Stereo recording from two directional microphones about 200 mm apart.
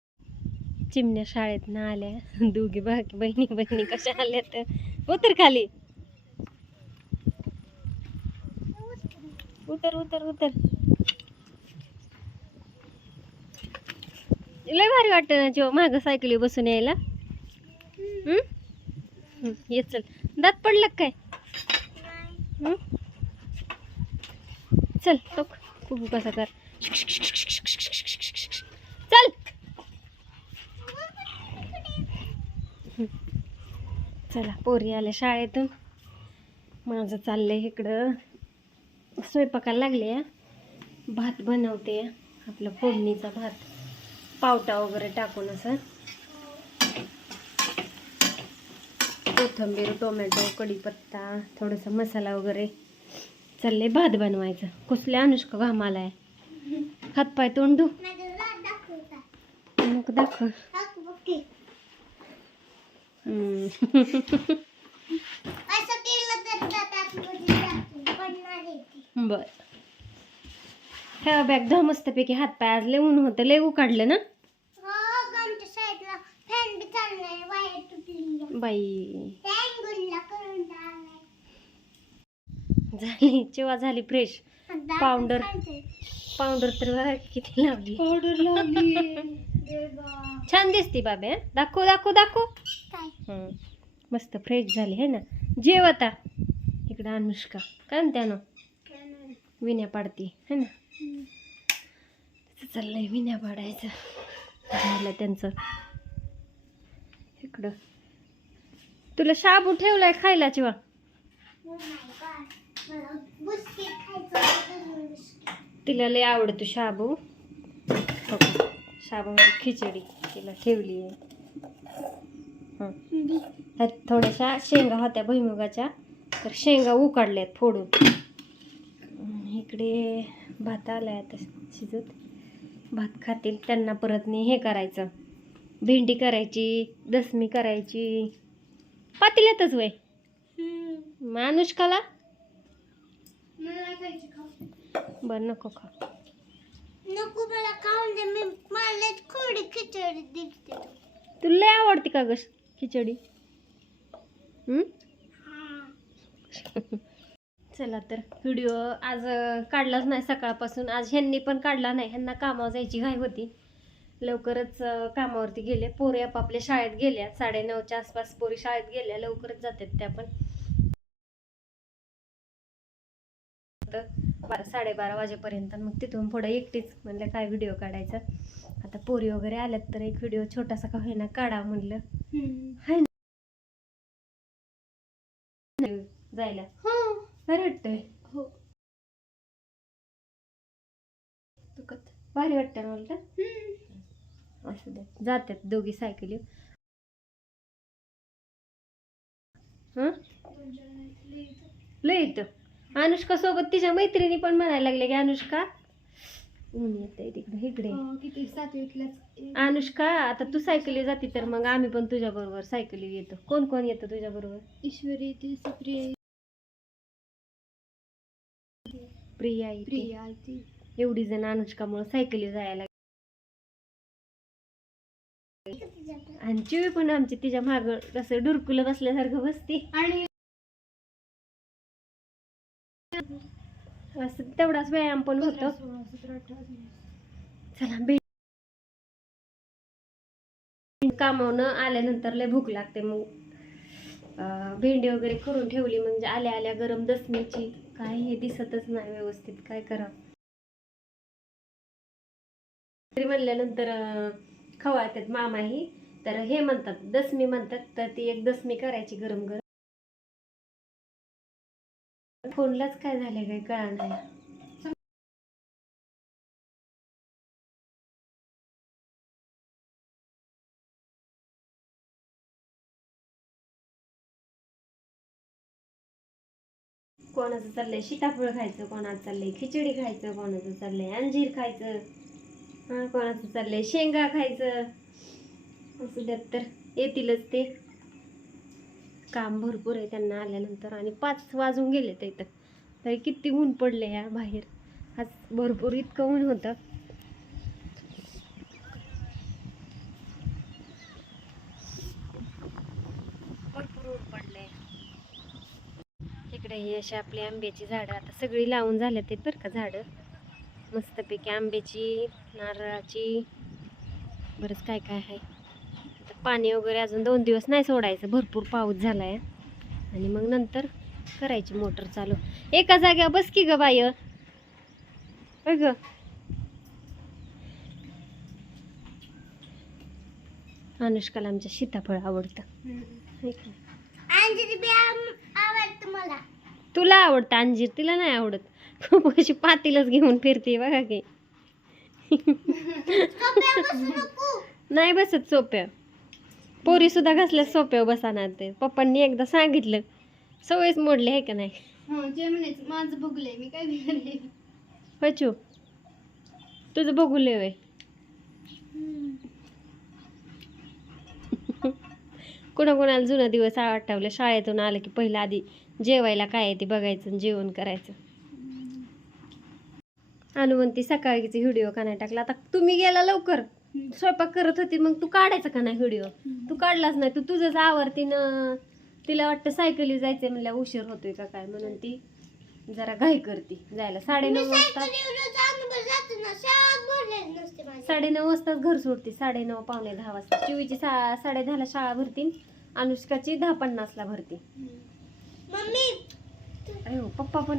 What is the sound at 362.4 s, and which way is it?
A woman's voice, centre (ahead or behind).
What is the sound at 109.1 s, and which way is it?
A woman's voice, 10° right (ahead or behind).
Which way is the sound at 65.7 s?
Centre (ahead or behind).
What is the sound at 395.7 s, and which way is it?
A child's voice, 35° left (ahead or behind).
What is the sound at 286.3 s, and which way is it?
A woman's voice, centre (ahead or behind).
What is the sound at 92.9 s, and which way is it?
A child's voice, 20° right (ahead or behind).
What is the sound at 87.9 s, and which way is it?
Speech, 35° left (ahead or behind).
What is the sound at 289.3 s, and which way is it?
A woman's voice, centre (ahead or behind).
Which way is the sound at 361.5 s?
Centre (ahead or behind).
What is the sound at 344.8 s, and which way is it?
A woman's voice, 5° right (ahead or behind).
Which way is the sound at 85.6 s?
20° left (ahead or behind).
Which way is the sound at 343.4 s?
15° right (ahead or behind).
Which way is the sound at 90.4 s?
5° right (ahead or behind).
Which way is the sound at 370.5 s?
5° right (ahead or behind).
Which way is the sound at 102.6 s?
Centre (ahead or behind).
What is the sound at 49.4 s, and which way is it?
Dishes, 10° left (ahead or behind).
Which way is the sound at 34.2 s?
10° right (ahead or behind).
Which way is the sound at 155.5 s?
10° right (ahead or behind).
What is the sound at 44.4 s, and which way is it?
Speech, 10° left (ahead or behind).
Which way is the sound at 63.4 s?
5° right (ahead or behind).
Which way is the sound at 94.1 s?
5° right (ahead or behind).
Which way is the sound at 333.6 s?
45° right (ahead or behind).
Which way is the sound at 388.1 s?
15° right (ahead or behind).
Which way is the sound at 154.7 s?
5° right (ahead or behind).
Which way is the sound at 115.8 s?
5° left (ahead or behind).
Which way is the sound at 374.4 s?
Centre (ahead or behind).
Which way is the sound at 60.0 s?
10° right (ahead or behind).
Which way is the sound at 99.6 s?
Centre (ahead or behind).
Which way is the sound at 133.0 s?
5° left (ahead or behind).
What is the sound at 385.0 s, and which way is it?
A child's voice, 40° left (ahead or behind).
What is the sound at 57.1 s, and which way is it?
Speech, centre (ahead or behind).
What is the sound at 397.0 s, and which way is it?
A woman's voice, 10° right (ahead or behind).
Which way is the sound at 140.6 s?
Centre (ahead or behind).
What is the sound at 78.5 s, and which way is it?
Speech, centre (ahead or behind).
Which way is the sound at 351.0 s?
Centre (ahead or behind).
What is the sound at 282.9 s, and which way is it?
A woman's voice, 5° left (ahead or behind).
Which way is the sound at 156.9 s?
Centre (ahead or behind).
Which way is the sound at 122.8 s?
5° left (ahead or behind).